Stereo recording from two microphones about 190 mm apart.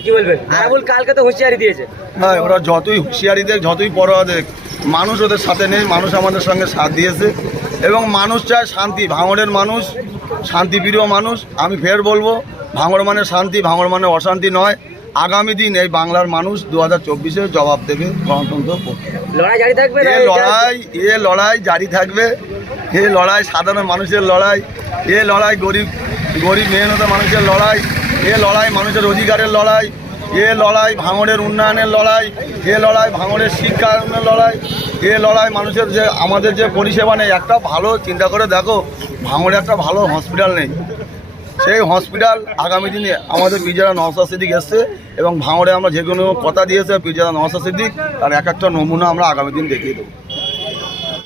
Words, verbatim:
কি বলবেন? আরাবুল কালকে তো হুঁশিয়ারি দিয়েছে। হ্যাঁ, ওরা যতই হুঁশিয়ারি দেখ, যতই পরোয়া দেখ, মানুষ ওদের সাথে নেই। মানুষ আমাদের সঙ্গে সাথ দিয়েছে এবং মানুষ চায় শান্তি। ভাঙড়ের মানুষ শান্তিপ্রিয় মানুষ। আমি ফের বলবো, ভাঙড় মানে শান্তি, ভাঙড় মানে অশান্তি নয়। আগামী দিন এই বাংলার মানুষ দু হাজার চব্বিশে জবাব দেবে গণতন্ত্র পক্ষে। লড়াই জারি থাকবে, এ লড়াই এ লড়াই জারি থাকবে। এ লড়াই সাধারণ মানুষের লড়াই, এ লড়াই গরিব গরিব মেহনত মানুষের লড়াই, এ লড়াই মানুষের অধিকারের লড়াই, এ লড়াই ভাঙড়ের উন্নয়নের লড়াই, এ লড়াই ভাঙড়ের শিক্ষায়নের লড়াই, এ লড়াই মানুষের যে আমাদের যে পরিষেবা নেই। একটা ভালো চিন্তা করে দেখো, ভাঙড়ে একটা ভালো হসপিটাল নেই। সেই হসপিটাল আগামী দিনে আমাদের পিজারা নওশাদ সিদ্দিক এসছে এবং ভাঙড়ে আমরা যে কোনো কথা দিয়েছে পিজারা নওশাদ সিদ্দিক, তার এক একটা নমুনা আমরা আগামী দিন দেখিয়ে দেবো।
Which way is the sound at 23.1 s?
10° right (ahead or behind).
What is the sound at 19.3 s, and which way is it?
Speech, 60° right (ahead or behind).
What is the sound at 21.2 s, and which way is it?
Speech, 20° right (ahead or behind).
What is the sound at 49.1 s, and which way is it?
A man's voice, 10° right (ahead or behind).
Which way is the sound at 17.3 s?
15° right (ahead or behind).